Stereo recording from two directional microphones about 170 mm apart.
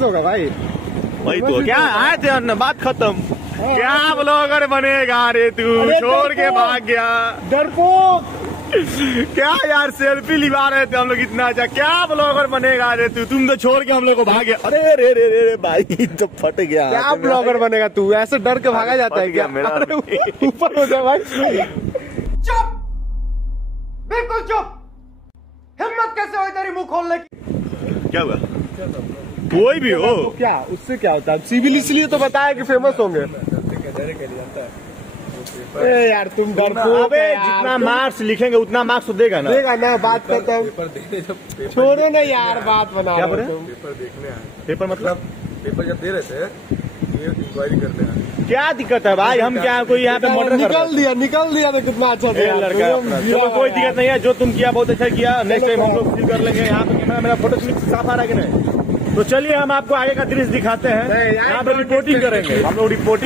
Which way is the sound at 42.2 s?
35° left (ahead or behind).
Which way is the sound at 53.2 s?
35° left (ahead or behind).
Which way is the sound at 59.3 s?
5° right (ahead or behind).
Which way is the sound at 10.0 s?
Centre (ahead or behind).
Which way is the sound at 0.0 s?
90° right.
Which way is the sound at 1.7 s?
Centre (ahead or behind).